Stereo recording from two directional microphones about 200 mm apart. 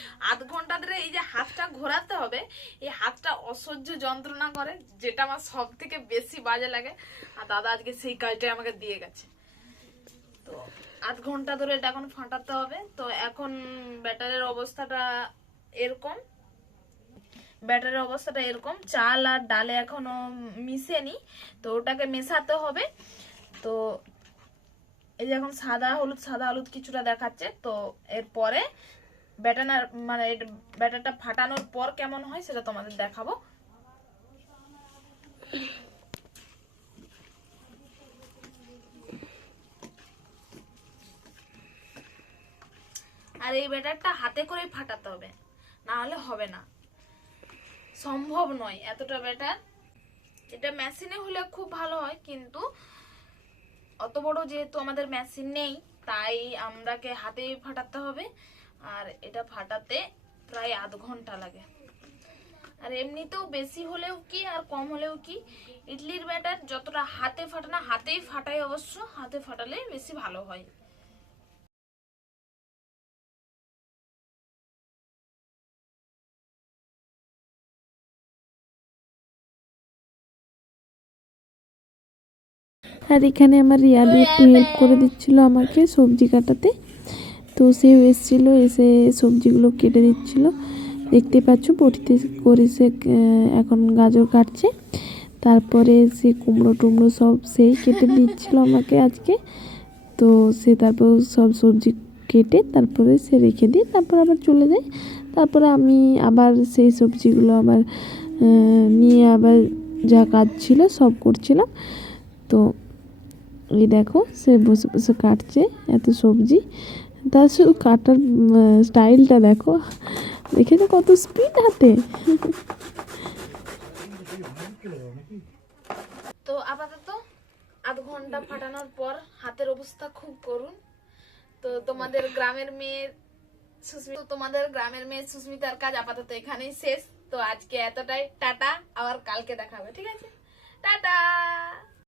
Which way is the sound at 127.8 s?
5° left (ahead or behind).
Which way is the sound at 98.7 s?
25° left (ahead or behind).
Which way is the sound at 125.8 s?
Centre (ahead or behind).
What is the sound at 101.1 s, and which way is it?
Speech, 40° left (ahead or behind).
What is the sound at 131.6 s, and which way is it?
A woman's voice, centre (ahead or behind).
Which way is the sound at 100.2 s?
40° left (ahead or behind).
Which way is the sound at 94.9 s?
25° left (ahead or behind).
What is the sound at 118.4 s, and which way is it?
Speech, 20° left (ahead or behind).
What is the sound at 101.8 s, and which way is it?
A woman's voice, 25° left (ahead or behind).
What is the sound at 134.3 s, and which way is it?
A woman's voice, 10° right (ahead or behind).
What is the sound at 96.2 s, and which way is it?
A woman's voice, 25° left (ahead or behind).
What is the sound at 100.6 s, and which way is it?
A woman's voice, 25° left (ahead or behind).